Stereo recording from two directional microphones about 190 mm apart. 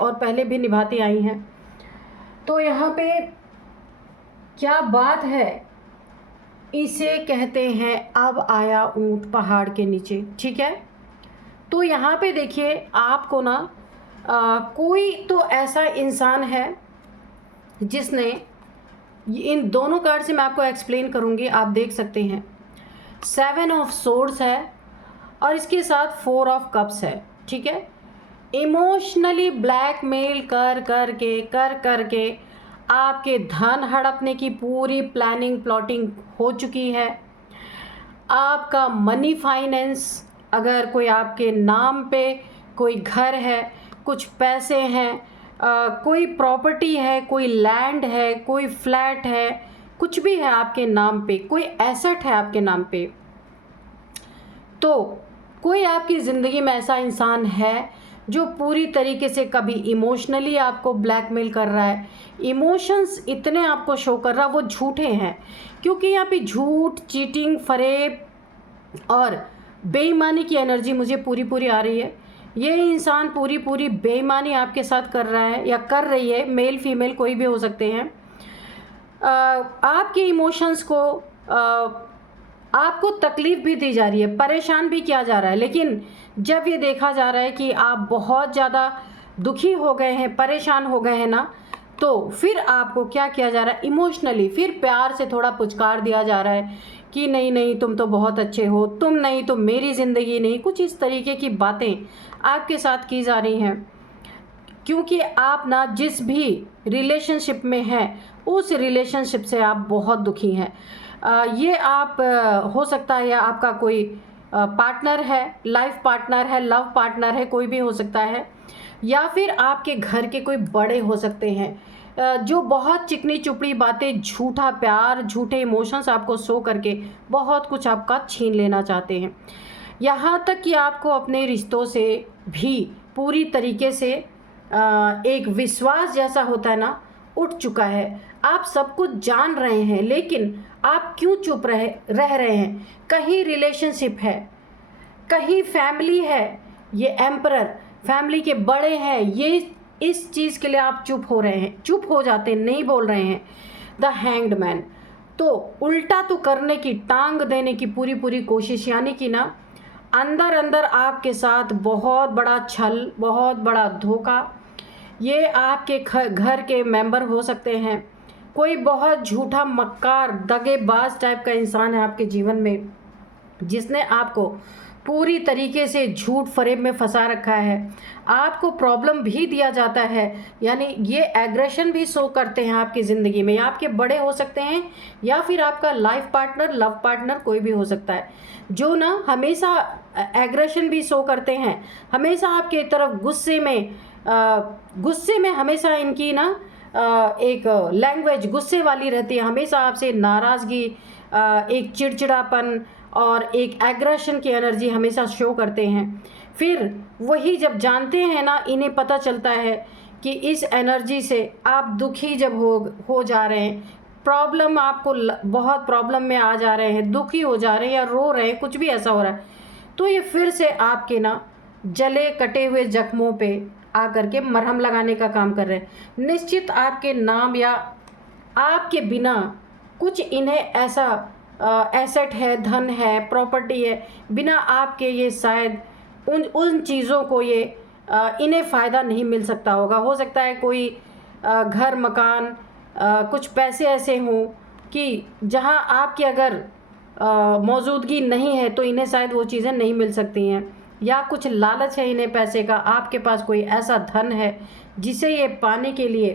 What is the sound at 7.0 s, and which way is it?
A woman's voice, 50° right (ahead or behind).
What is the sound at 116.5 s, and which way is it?
Speech, 30° right (ahead or behind).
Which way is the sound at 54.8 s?
35° right (ahead or behind).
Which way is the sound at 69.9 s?
30° right (ahead or behind).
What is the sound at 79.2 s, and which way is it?
A woman's voice, 30° right (ahead or behind).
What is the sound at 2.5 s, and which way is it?
A woman's voice, 55° right (ahead or behind).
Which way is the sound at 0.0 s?
35° right (ahead or behind).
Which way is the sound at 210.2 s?
40° right (ahead or behind).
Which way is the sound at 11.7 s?
40° right (ahead or behind).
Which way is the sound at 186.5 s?
40° right (ahead or behind).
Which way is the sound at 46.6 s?
35° right (ahead or behind).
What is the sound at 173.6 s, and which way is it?
A woman's voice, 35° right (ahead or behind).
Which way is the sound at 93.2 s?
30° right (ahead or behind).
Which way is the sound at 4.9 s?
50° right (ahead or behind).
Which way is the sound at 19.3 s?
35° right (ahead or behind).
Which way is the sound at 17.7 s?
45° right (ahead or behind).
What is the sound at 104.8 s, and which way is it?
A woman's voice, 30° right (ahead or behind).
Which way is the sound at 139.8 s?
40° right (ahead or behind).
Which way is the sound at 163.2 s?
40° right (ahead or behind).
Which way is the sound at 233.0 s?
35° right (ahead or behind).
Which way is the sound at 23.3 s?
40° right (ahead or behind).